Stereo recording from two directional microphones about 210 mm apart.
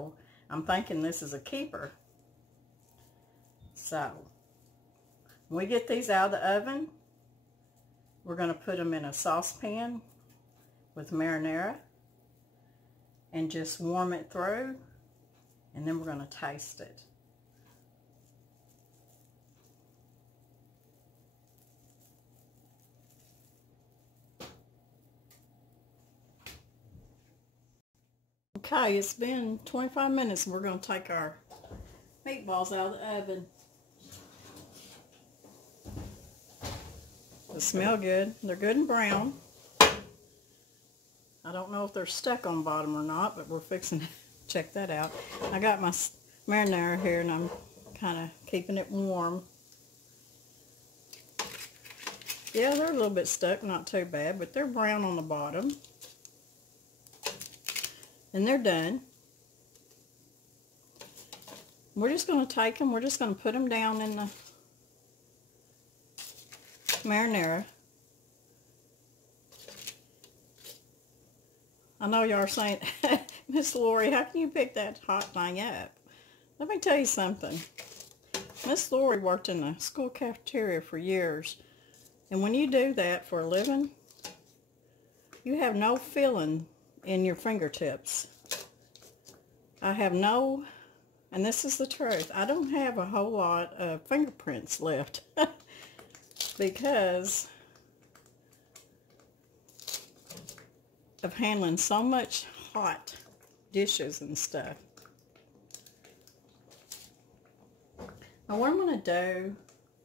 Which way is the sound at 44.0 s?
45° left (ahead or behind).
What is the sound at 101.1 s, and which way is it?
Speech, 40° left (ahead or behind).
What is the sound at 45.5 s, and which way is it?
Speech, 45° left (ahead or behind).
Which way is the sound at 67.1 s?
35° left (ahead or behind).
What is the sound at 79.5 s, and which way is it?
Speech, 40° left (ahead or behind).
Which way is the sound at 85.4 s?
40° left (ahead or behind).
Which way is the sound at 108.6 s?
55° left (ahead or behind).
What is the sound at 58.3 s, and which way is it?
Speech, 40° left (ahead or behind).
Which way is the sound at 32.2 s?
35° left (ahead or behind).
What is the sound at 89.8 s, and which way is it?
Speech, 40° left (ahead or behind).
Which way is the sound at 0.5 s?
5° left (ahead or behind).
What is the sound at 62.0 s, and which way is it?
Speech, 40° left (ahead or behind).